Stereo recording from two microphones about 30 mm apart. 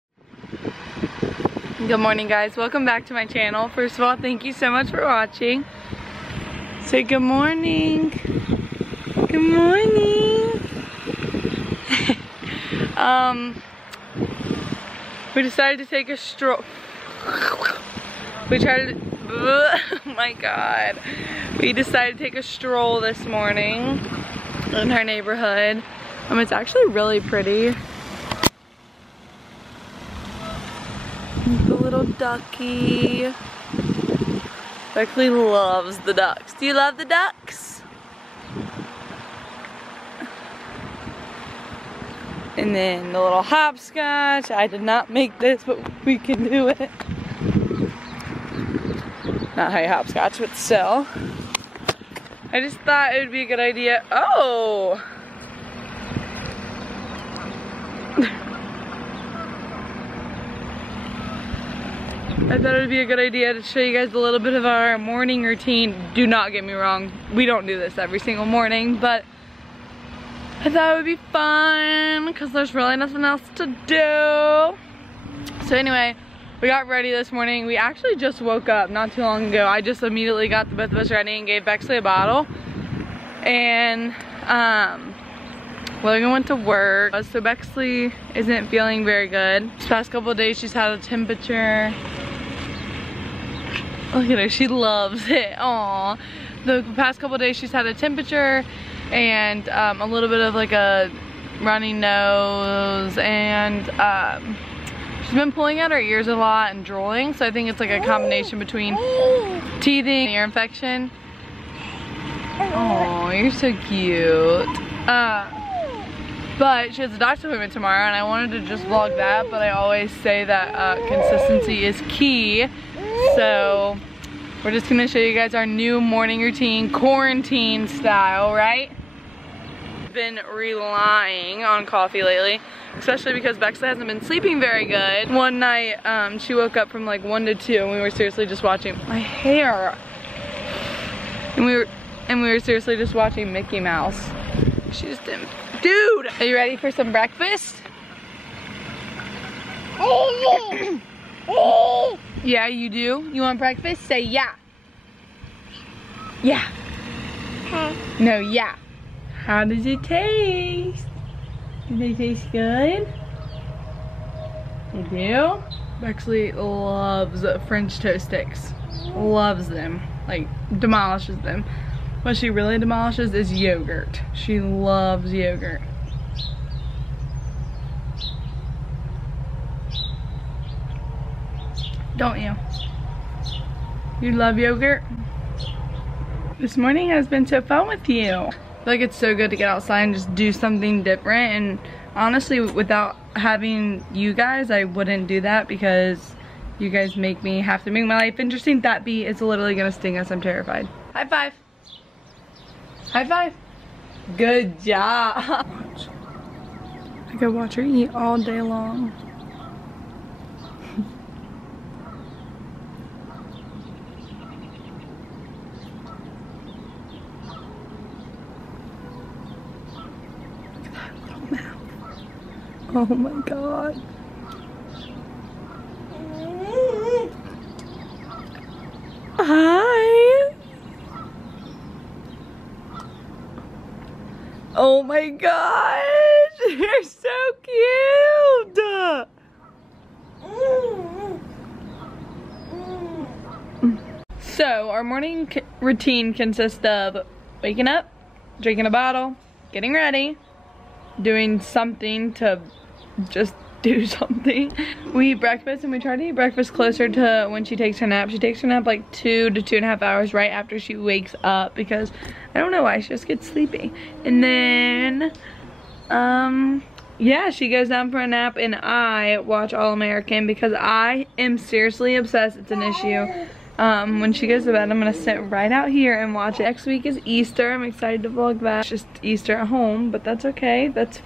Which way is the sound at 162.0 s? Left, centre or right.
Left.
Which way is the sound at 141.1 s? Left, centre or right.
Left.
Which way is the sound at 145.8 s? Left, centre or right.
Centre.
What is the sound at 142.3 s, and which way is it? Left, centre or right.
Speech, centre.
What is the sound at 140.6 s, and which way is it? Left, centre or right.
Vehicle, centre.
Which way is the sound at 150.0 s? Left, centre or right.
Centre.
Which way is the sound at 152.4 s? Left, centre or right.
Left.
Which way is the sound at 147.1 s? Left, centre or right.
Left.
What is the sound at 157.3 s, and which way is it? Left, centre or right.
Vehicle, left.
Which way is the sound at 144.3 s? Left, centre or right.
Left.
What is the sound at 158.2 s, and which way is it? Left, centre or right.
Speech, left.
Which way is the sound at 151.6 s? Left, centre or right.
Centre.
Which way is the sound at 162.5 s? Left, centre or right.
Left.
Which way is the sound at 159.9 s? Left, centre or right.
Left.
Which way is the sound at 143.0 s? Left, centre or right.
Left.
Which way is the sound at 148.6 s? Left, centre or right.
Right.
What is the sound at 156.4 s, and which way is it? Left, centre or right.
Speech, left.